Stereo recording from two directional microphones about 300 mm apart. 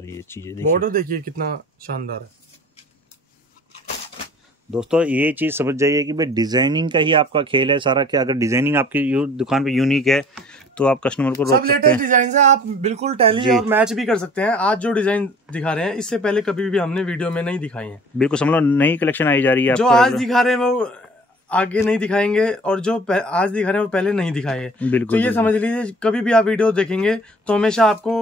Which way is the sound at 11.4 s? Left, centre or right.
Right.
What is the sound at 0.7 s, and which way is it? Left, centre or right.
Speech, right.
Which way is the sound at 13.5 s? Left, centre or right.
Centre.